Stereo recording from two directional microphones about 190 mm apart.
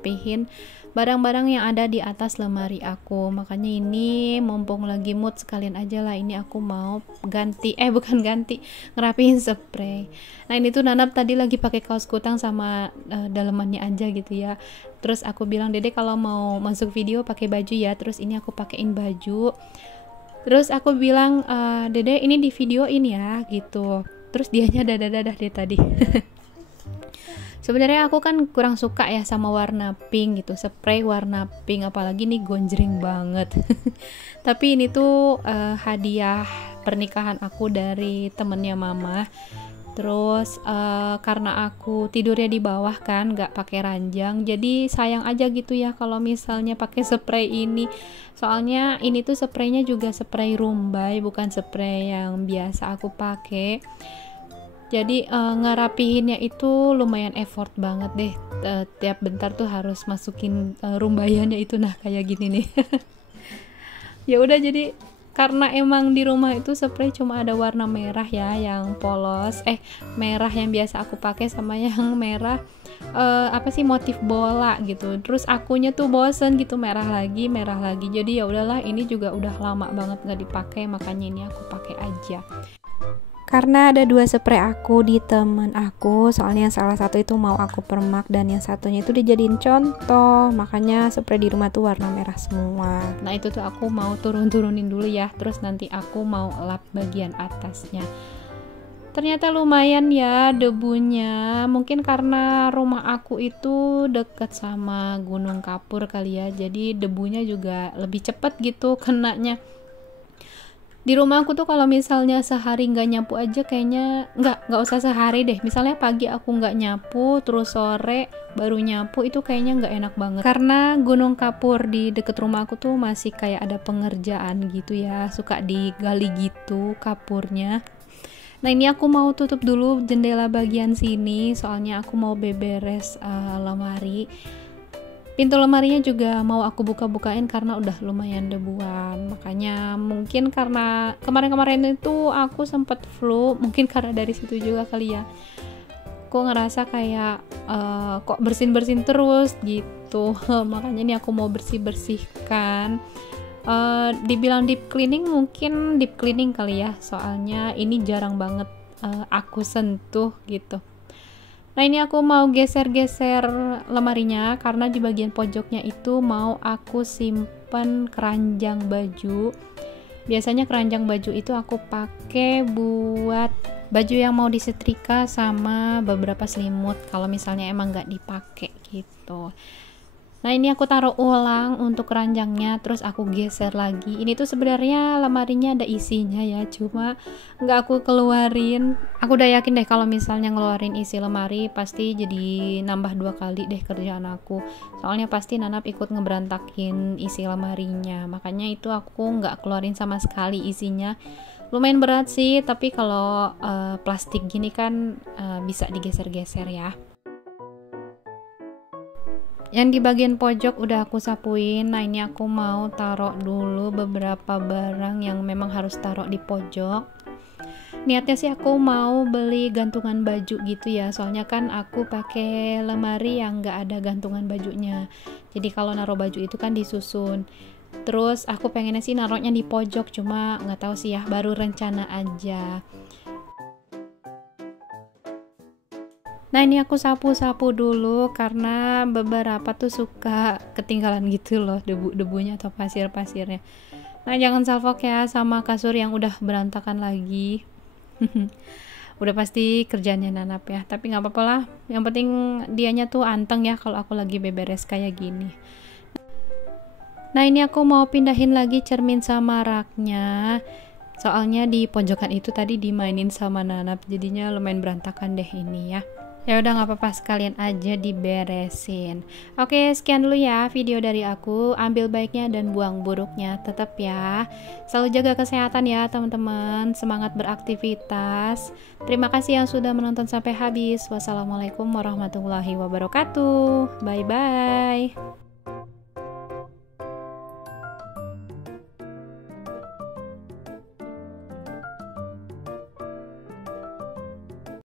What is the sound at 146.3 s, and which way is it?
Speech, 30° left (ahead or behind).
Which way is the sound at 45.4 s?
30° left (ahead or behind).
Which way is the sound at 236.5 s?
40° left (ahead or behind).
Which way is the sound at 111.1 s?
30° left (ahead or behind).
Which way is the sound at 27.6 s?
40° left (ahead or behind).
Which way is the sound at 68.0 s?
35° left (ahead or behind).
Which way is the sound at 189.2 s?
40° left (ahead or behind).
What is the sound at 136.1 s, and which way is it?
Speech, 30° left (ahead or behind).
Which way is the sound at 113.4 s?
30° left (ahead or behind).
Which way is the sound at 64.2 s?
40° left (ahead or behind).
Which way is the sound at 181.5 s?
30° left (ahead or behind).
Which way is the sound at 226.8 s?
30° left (ahead or behind).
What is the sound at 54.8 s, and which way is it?
A woman's voice, 30° left (ahead or behind).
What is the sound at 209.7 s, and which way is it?
A woman's voice, 40° left (ahead or behind).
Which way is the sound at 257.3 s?
40° left (ahead or behind).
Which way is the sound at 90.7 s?
55° left (ahead or behind).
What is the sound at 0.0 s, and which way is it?
Speech, 40° left (ahead or behind).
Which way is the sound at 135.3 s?
30° left (ahead or behind).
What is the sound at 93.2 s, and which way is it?
Speech, 30° left (ahead or behind).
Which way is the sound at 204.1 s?
25° left (ahead or behind).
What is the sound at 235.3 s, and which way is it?
Music, centre (ahead or behind).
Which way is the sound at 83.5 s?
55° left (ahead or behind).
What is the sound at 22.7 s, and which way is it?
A woman's voice, 35° left (ahead or behind).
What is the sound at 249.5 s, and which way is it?
A woman's voice, 45° left (ahead or behind).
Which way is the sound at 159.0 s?
30° left (ahead or behind).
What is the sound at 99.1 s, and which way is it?
Speech, 30° left (ahead or behind).